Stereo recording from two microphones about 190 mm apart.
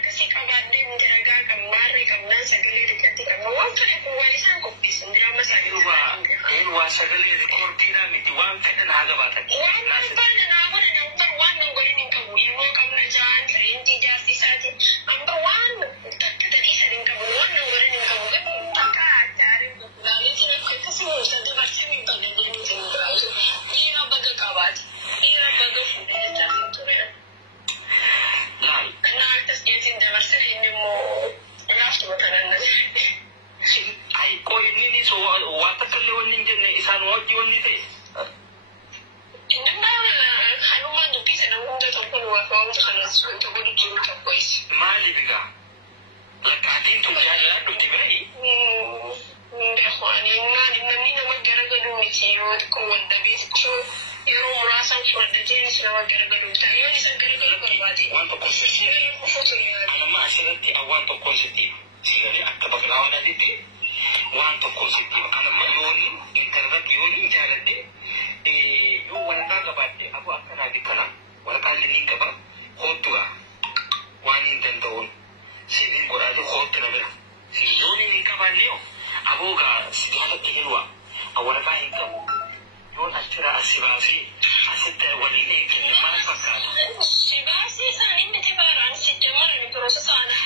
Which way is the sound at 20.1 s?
20° right (ahead or behind).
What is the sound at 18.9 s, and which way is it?
Music, 20° right (ahead or behind).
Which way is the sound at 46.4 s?
25° right (ahead or behind).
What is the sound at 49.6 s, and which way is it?
Telephone, 25° right (ahead or behind).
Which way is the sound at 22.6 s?
25° right (ahead or behind).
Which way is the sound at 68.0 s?
25° right (ahead or behind).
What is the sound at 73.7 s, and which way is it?
Music, 25° right (ahead or behind).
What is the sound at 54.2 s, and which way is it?
A woman's voice, 25° right (ahead or behind).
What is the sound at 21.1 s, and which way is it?
Music, 25° right (ahead or behind).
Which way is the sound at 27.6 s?
25° right (ahead or behind).